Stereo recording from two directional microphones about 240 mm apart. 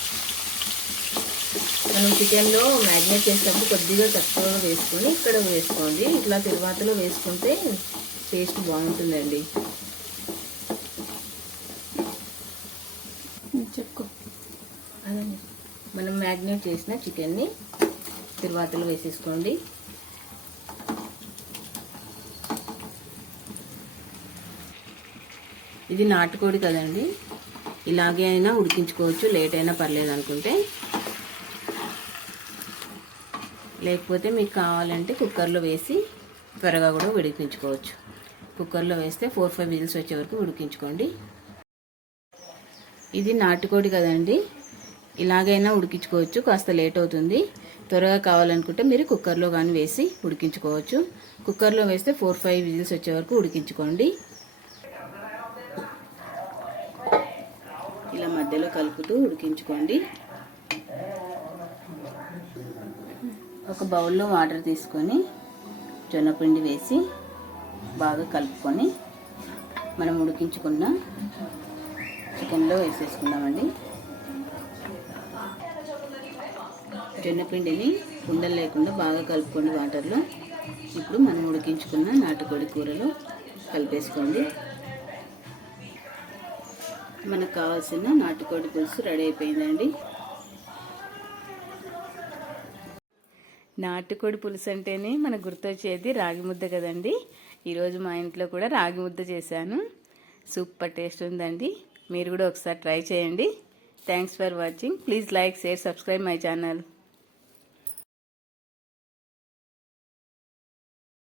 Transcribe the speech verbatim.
మనం చికెన్లో మ్యారినేట్ చేసేటప్పుడు కొద్దిగా తక్కువగా వేసుకొని ఇక్కడ వేసుకోండి. ఇట్లా తిరువాతలో వేసుకుంటే టేస్ట్ బాగుంటుందండి. చెప్పుకో. అదే మనం మ్యారినేట్ చేసిన చికెన్ని తిరువాతలో వేసేసుకోండి. ఇది నాటుకోడి కదండి, ఇలాగే అయినా ఉడికించుకోవచ్చు, లేట్ అయినా పర్లేదు అనుకుంటే. లేకపోతే మీకు కావాలంటే కుక్కర్లో వేసి త్వరగా కూడా ఉడికించుకోవచ్చు. కుక్కర్లో వేస్తే ఫోర్ ఫైవ్ విజిల్స్ వచ్చే వరకు ఉడికించుకోండి. ఇది నాటుకోడి కదండి, ఇలాగైనా ఉడికించుకోవచ్చు, కాస్త లేట్ అవుతుంది. త్వరగా కావాలనుకుంటే మీరు కుక్కర్లో కానీ వేసి ఉడికించుకోవచ్చు. కుక్కర్లో వేస్తే ఫోర్ ఫైవ్ విజిల్స్ వచ్చే వరకు ఉడికించుకోండి. ఇలా మధ్యలో కలుపుతూ ఉడికించుకోండి. ఒక బౌల్లో వాటర్ తీసుకొని జొన్నపిండి వేసి బాగా కలుపుకొని మనం ఉడికించుకున్న చికెన్లో వేసేసుకుందామండి. జొన్నపిండిని ఉండలు లేకుండా బాగా కలుపుకోండి వాటర్లో. ఇప్పుడు మనం ఉడికించుకున్న నాటుకోడి కూరలో కలిపేసుకోండి. మనకు కావాల్సిన నాటుకోడి పులుసు రెడీ అయిపోయిందండి. నాటుకోడి పులుసు అంటేనే మనకు గుర్తొచ్చేది రాగి ముద్ద కదండి. ఈరోజు మా ఇంట్లో కూడా రాగి ముద్ద చేశాను. సూపర్ టేస్ట్ ఉందండి. మీరు కూడా ఒకసారి ట్రై చేయండి. Thanks for watching. Please like, share, subscribe my channel.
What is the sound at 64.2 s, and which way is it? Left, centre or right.
Speech, centre.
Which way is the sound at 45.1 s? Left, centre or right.
Right.